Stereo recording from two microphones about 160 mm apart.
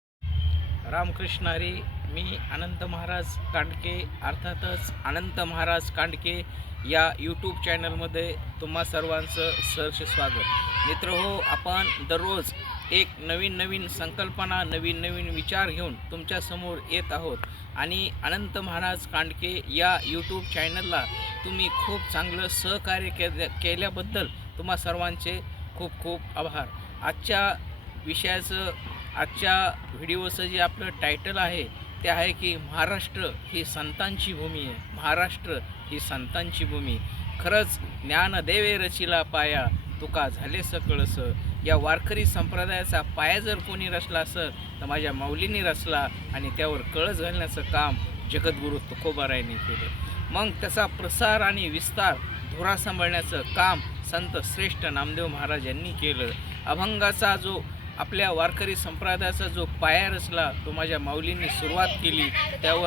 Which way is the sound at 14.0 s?
15° right (ahead or behind).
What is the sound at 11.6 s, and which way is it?
Speech, 15° right (ahead or behind).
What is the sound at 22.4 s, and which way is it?
Speech, 60° right (ahead or behind).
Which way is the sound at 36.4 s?
60° right (ahead or behind).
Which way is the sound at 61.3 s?
55° left (ahead or behind).